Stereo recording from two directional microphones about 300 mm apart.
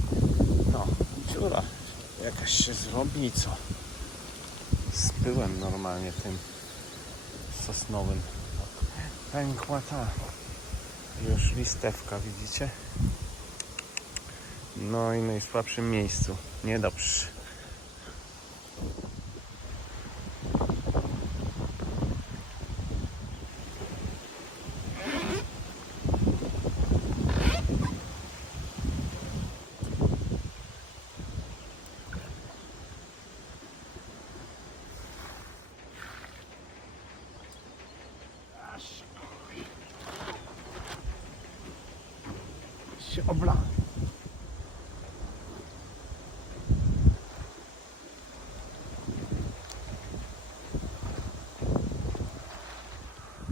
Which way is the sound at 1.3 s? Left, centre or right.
Centre.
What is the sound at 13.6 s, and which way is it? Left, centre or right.
Tick, centre.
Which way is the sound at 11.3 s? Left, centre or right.
Centre.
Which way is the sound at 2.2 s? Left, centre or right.
Centre.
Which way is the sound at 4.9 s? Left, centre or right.
Centre.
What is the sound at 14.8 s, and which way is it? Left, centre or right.
Speech, centre.